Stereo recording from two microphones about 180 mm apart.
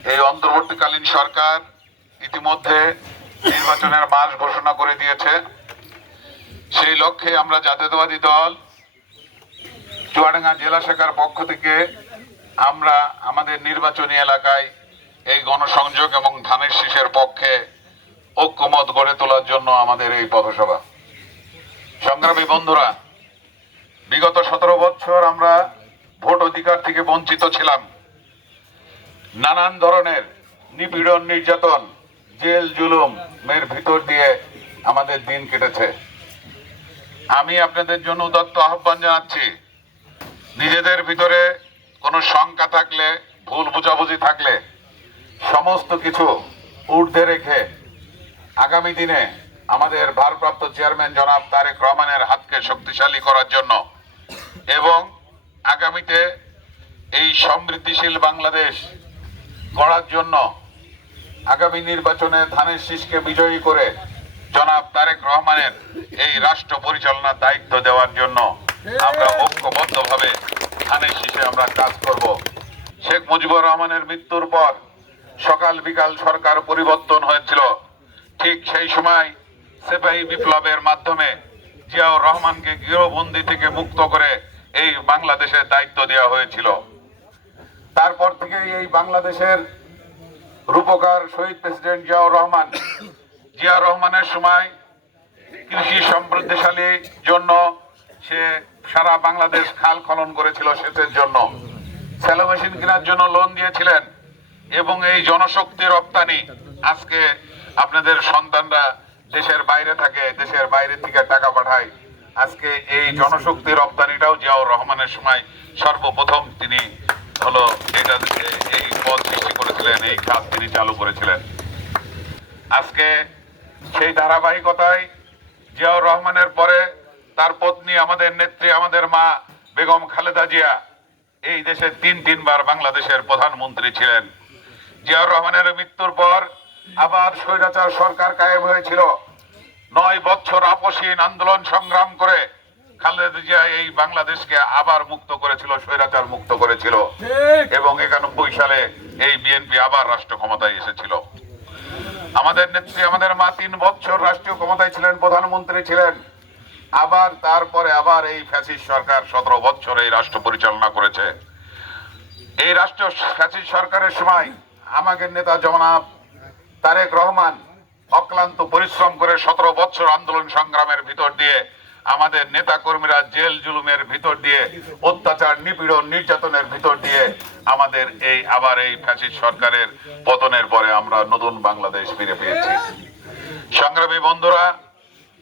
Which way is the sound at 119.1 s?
35° right (ahead or behind).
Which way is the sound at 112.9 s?
15° right (ahead or behind).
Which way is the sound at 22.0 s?
35° right (ahead or behind).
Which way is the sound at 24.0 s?
30° right (ahead or behind).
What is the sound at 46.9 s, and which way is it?
A man's voice, 35° right (ahead or behind).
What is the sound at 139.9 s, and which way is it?
A man's voice, 35° right (ahead or behind).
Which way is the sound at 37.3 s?
30° right (ahead or behind).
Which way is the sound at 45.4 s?
35° right (ahead or behind).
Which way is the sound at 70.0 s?
35° right (ahead or behind).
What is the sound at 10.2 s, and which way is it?
A man's voice, 30° right (ahead or behind).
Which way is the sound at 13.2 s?
35° right (ahead or behind).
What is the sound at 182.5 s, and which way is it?
Speech, 25° right (ahead or behind).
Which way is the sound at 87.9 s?
35° right (ahead or behind).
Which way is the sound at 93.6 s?
35° right (ahead or behind).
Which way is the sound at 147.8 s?
35° right (ahead or behind).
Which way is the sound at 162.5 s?
35° right (ahead or behind).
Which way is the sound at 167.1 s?
35° right (ahead or behind).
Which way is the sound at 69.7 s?
30° right (ahead or behind).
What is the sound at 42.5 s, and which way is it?
A man's voice, 25° right (ahead or behind).